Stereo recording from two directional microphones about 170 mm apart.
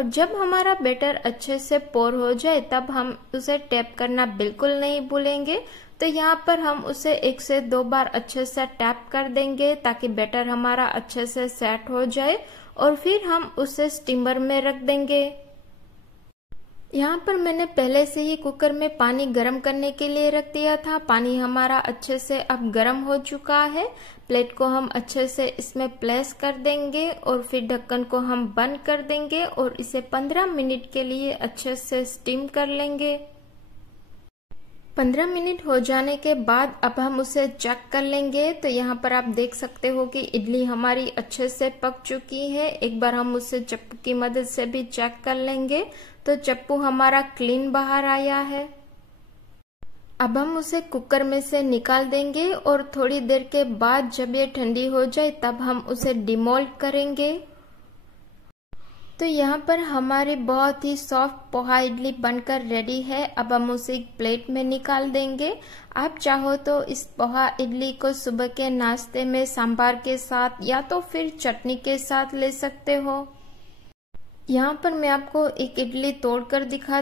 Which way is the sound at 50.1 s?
25° left (ahead or behind).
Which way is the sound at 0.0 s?
20° left (ahead or behind).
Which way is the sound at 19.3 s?
30° left (ahead or behind).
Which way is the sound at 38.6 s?
25° left (ahead or behind).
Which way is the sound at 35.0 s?
25° left (ahead or behind).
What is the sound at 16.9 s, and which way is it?
A woman's voice, 30° left (ahead or behind).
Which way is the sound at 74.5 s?
25° left (ahead or behind).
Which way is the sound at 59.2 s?
25° left (ahead or behind).